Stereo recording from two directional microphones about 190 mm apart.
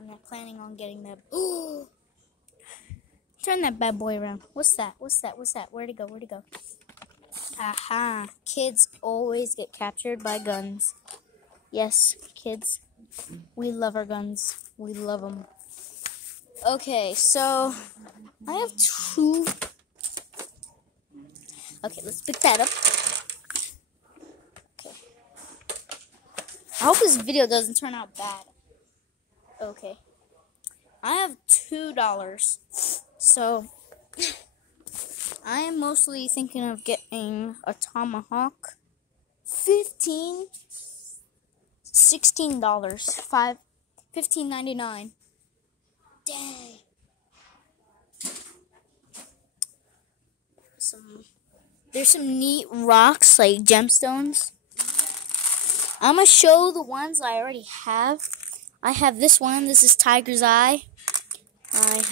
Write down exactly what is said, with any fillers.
I'm not planning on getting the... Ooh! Turn that bad boy around. What's that? What's that? What's that? Where'd it go? Where'd it go? Aha. Kids always get captured by guns. Yes, kids. We love our guns. We love them. Okay, so... I have two... Okay, let's pick that up. Okay. I hope this video doesn't turn out bad. Okay. I have two dollars. So, I am mostly thinking of getting a tomahawk. Fifteen, sixteen dollars. Five, fifteen ninety nine. Dang. Some, there's some neat rocks like gemstones. I'm gonna show the ones I already have. I have this one. This is Tiger's Eye. I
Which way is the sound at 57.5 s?
35° right (ahead or behind).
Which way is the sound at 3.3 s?
45° left (ahead or behind).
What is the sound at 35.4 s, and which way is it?
A woman's voice, 55° left (ahead or behind).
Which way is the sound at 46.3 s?
25° left (ahead or behind).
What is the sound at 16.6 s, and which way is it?
Speech, 30° left (ahead or behind).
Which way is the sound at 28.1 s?
15° left (ahead or behind).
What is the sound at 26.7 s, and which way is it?
Speech, 5° right (ahead or behind).